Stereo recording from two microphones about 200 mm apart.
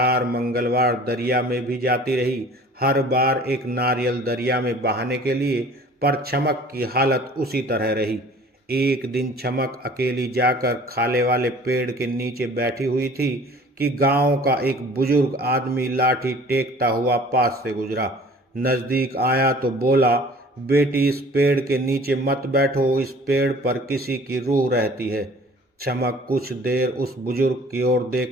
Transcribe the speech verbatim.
हर मंगलवार दरिया में भी जाती रही। हर बार एक नारियल दरिया में बहाने के लिए, पर छमक की हालत उसी तरह रही। एक दिन छमक अकेली जाकर खाले वाले पेड़ के नीचे बैठी हुई थी कि गांव का एक बुजुर्ग आदमी लाठी टेकता हुआ पास से गुजरा। नजदीक आया तो बोला, बेटी इस पेड़ के नीचे मत बैठो, इस पेड़ पर किसी की रूह रहती है। छमक कुछ देर उस बुजुर्ग की ओर देख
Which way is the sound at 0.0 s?
50° right (ahead or behind).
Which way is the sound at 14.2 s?
50° right (ahead or behind).